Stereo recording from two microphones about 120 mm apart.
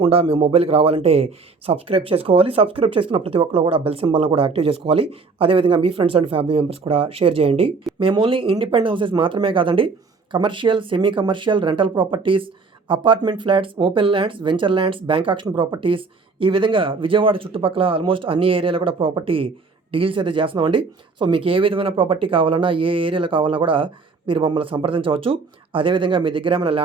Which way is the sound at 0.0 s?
55° right (ahead or behind).